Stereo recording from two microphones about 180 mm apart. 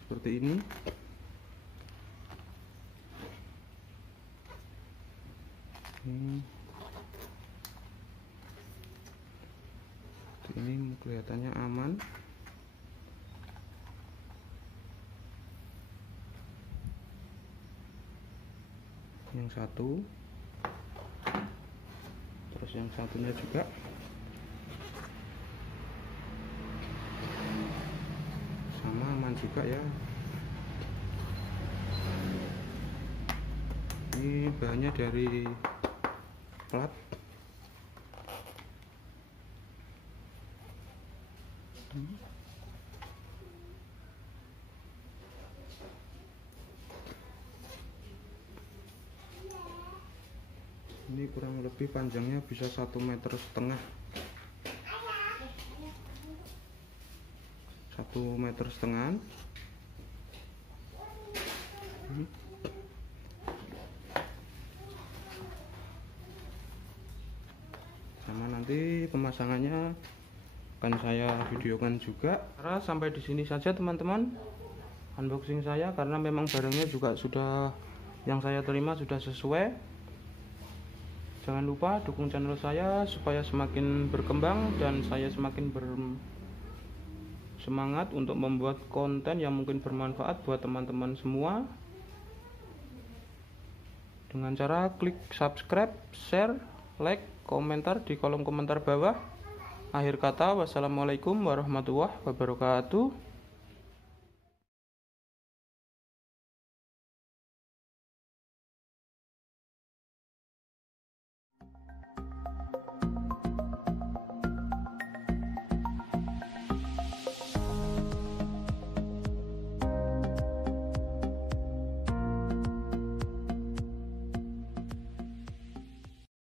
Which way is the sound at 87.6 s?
5° right (ahead or behind).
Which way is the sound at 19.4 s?
55° left (ahead or behind).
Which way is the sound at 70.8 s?
45° left (ahead or behind).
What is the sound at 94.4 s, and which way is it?
Speech, 5° right (ahead or behind).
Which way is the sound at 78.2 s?
10° left (ahead or behind).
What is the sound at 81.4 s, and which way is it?
Speech, 10° right (ahead or behind).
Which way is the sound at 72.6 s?
5° left (ahead or behind).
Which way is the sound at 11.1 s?
65° left (ahead or behind).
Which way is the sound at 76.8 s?
20° left (ahead or behind).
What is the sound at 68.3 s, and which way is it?
Mantra, 65° left (ahead or behind).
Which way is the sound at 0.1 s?
60° left (ahead or behind).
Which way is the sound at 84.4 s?
Centre (ahead or behind).